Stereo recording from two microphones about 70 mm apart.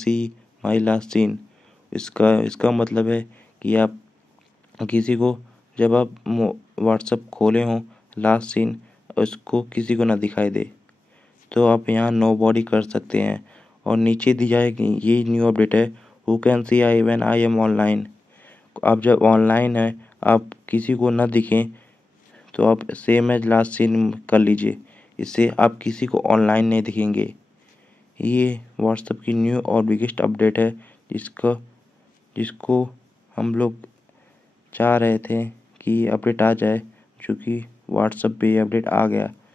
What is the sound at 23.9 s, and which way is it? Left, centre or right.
Speech, centre.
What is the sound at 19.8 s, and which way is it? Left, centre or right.
Speech, left.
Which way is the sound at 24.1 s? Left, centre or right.
Centre.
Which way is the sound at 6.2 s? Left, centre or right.
Centre.